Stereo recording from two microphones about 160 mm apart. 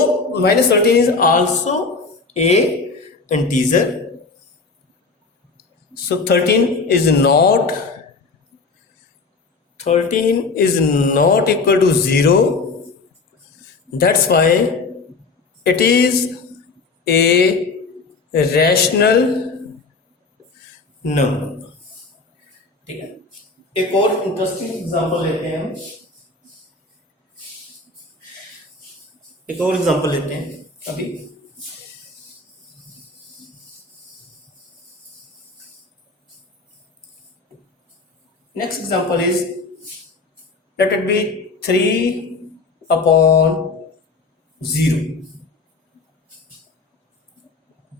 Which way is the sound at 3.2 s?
50° left (ahead or behind).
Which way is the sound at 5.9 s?
75° left (ahead or behind).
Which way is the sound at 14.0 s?
75° left (ahead or behind).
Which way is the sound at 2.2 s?
40° left (ahead or behind).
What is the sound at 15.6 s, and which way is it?
Speech, 80° left.